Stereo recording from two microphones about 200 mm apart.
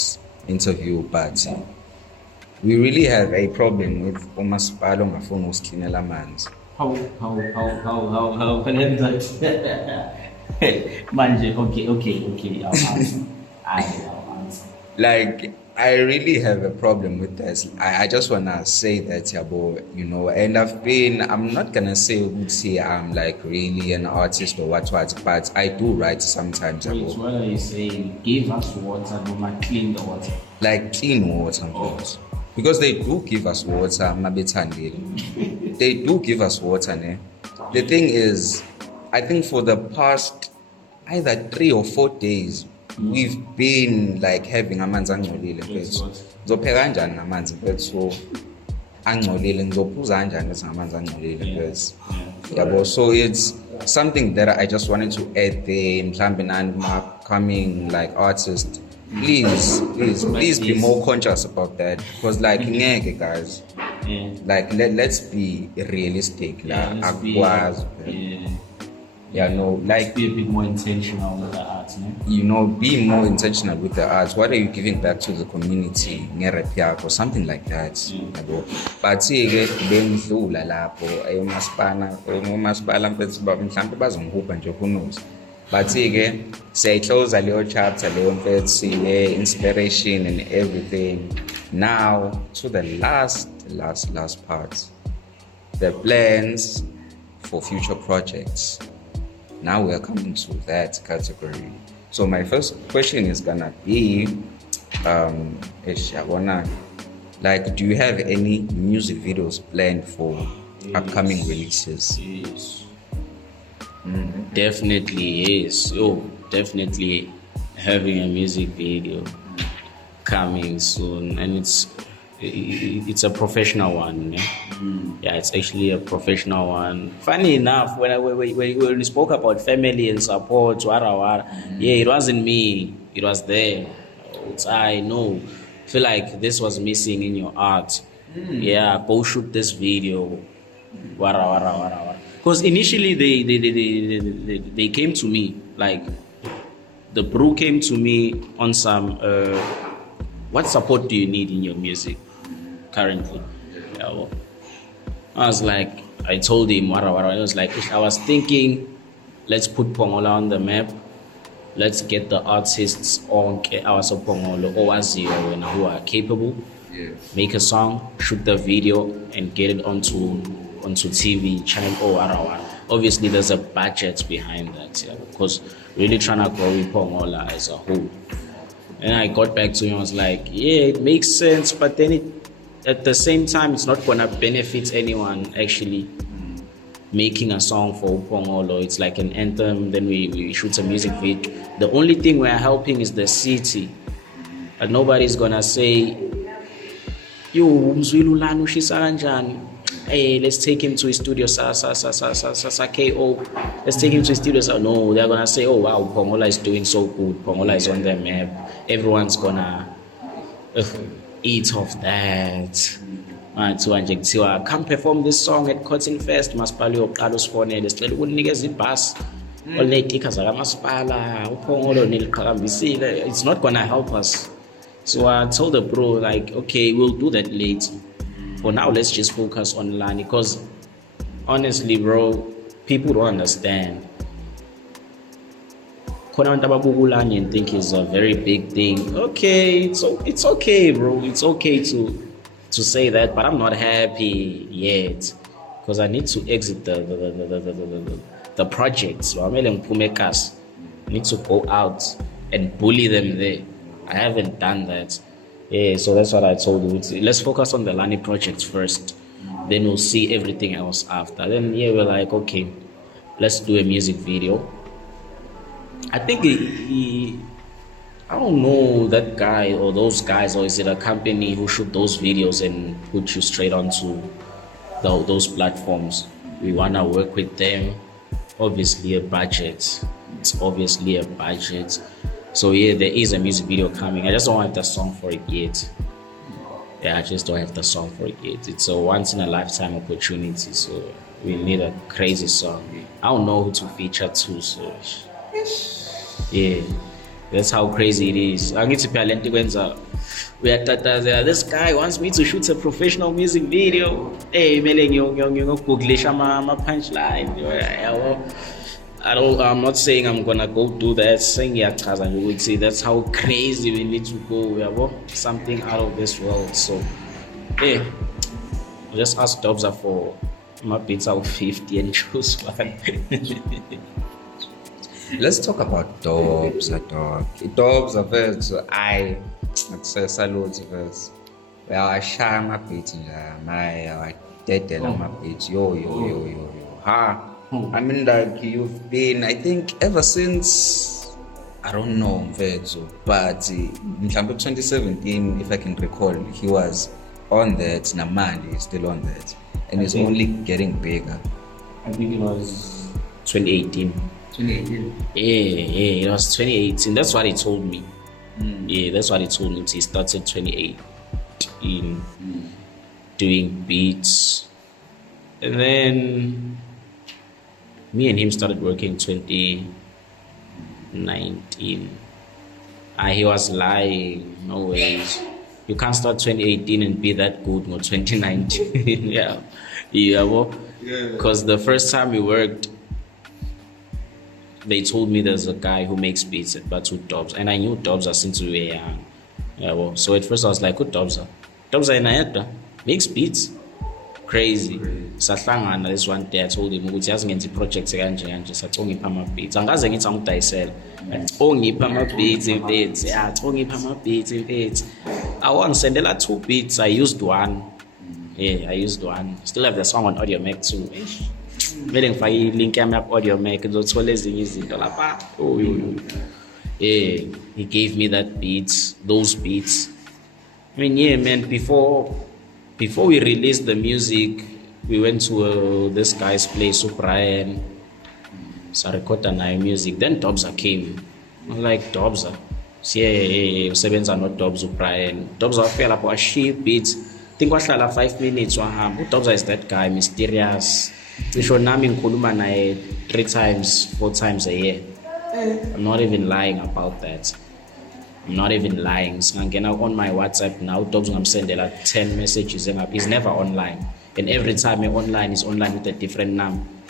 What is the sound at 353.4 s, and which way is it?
Speech, 45° left (ahead or behind).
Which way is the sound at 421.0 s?
50° left (ahead or behind).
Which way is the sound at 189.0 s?
55° left (ahead or behind).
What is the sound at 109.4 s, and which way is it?
Speech, 55° left (ahead or behind).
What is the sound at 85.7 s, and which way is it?
Speech, 50° left (ahead or behind).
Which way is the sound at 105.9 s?
50° left (ahead or behind).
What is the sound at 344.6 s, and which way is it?
Speech, 50° left (ahead or behind).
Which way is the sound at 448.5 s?
55° left (ahead or behind).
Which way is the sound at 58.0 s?
60° left (ahead or behind).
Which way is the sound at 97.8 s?
50° left (ahead or behind).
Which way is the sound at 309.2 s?
45° left (ahead or behind).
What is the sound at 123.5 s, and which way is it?
Speech, 55° left (ahead or behind).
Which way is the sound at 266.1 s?
45° left (ahead or behind).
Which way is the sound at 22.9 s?
55° left (ahead or behind).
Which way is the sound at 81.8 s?
50° left (ahead or behind).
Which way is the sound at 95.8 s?
50° left (ahead or behind).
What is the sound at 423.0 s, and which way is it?
Speech, 50° left (ahead or behind).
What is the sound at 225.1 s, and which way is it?
A man's voice, 55° left (ahead or behind).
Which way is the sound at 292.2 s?
50° left (ahead or behind).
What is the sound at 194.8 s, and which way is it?
A man's voice, 60° left (ahead or behind).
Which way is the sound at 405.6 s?
50° left (ahead or behind).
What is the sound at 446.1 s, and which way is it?
Speech, 55° left (ahead or behind).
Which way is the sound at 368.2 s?
60° left (ahead or behind).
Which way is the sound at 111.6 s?
55° left (ahead or behind).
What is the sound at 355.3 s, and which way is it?
Speech, 55° left (ahead or behind).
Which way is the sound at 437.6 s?
50° left (ahead or behind).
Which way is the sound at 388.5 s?
55° left (ahead or behind).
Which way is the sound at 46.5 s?
60° left (ahead or behind).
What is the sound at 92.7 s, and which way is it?
Speech, 50° left (ahead or behind).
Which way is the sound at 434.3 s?
45° left (ahead or behind).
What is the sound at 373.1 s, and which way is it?
Speech, 55° left (ahead or behind).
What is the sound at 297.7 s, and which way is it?
A man's voice, 50° left (ahead or behind).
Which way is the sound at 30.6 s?
55° left (ahead or behind).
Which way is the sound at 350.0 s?
55° left (ahead or behind).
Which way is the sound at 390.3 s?
55° left (ahead or behind).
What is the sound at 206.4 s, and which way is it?
A man's voice, 55° left (ahead or behind).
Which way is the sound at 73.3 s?
55° left (ahead or behind).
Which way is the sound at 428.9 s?
50° left (ahead or behind).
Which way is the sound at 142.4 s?
50° left (ahead or behind).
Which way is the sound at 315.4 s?
55° left (ahead or behind).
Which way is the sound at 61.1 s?
55° left (ahead or behind).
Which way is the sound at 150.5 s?
60° left (ahead or behind).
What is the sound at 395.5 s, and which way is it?
Speech, 55° left (ahead or behind).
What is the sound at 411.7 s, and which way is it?
Speech, 60° left (ahead or behind).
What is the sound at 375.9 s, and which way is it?
A man's voice, 55° left (ahead or behind).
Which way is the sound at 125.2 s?
50° left (ahead or behind).